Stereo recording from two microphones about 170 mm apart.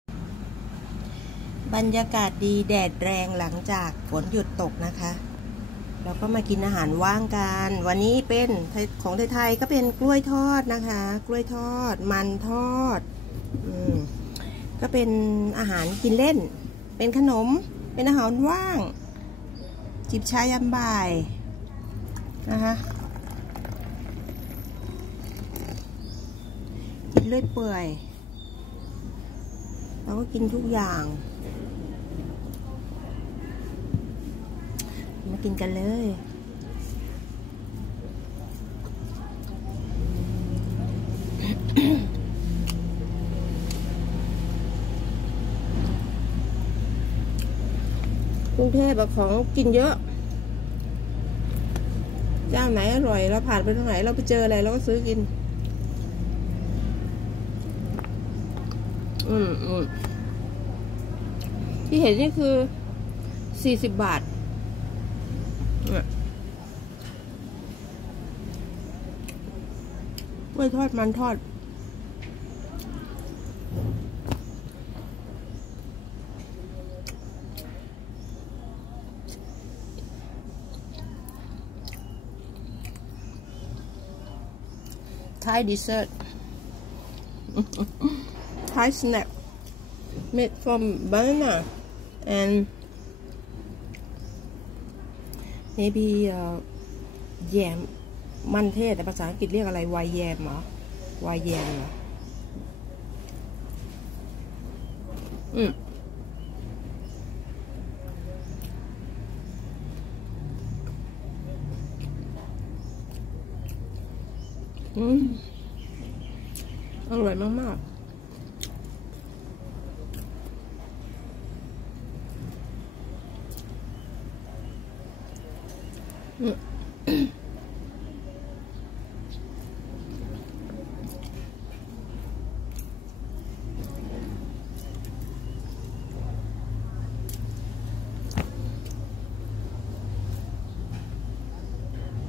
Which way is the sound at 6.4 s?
20° right (ahead or behind).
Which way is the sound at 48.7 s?
15° right (ahead or behind).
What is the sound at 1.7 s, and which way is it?
A woman's voice, 35° right (ahead or behind).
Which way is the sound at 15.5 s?
15° right (ahead or behind).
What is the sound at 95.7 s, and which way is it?
Speech, 10° right (ahead or behind).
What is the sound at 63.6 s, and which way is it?
A woman's voice, 5° right (ahead or behind).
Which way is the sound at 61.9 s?
5° right (ahead or behind).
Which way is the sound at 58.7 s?
20° right (ahead or behind).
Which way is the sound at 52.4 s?
15° right (ahead or behind).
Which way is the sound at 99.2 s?
15° right (ahead or behind).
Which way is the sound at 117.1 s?
15° right (ahead or behind).